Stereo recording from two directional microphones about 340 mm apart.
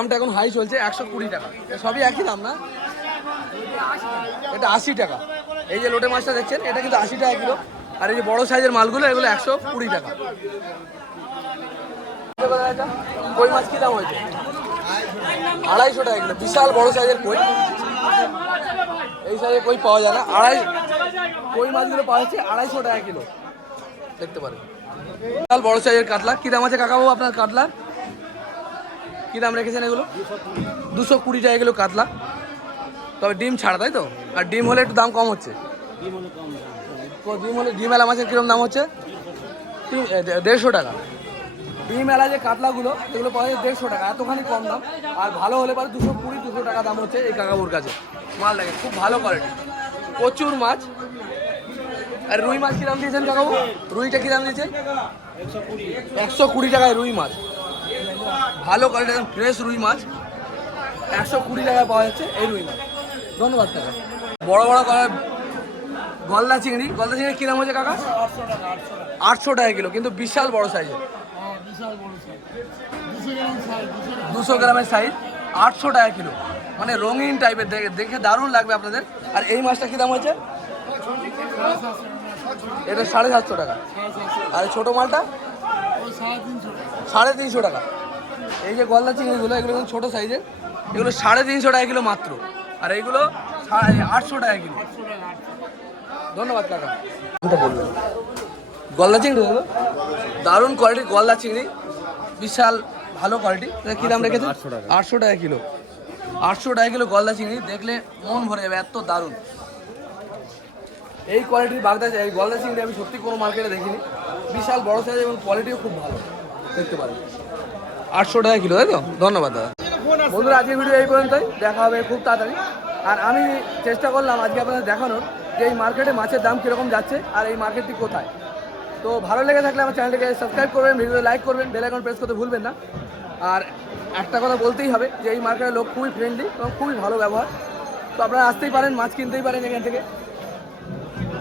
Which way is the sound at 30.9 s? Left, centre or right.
Right.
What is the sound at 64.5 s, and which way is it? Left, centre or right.
Speech, centre.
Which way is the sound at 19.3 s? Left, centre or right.
Centre.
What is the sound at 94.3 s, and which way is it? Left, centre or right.
A man's voice, centre.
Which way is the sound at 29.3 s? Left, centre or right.
Centre.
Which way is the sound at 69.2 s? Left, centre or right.
Centre.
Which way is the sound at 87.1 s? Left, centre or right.
Centre.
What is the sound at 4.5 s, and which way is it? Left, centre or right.
Speech, centre.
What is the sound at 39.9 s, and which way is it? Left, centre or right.
A man's voice, centre.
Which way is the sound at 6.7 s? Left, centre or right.
Centre.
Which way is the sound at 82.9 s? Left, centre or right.
Centre.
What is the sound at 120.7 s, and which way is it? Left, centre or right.
Speech, centre.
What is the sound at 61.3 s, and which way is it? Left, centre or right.
Speech, centre.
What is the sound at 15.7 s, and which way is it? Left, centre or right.
Speech, centre.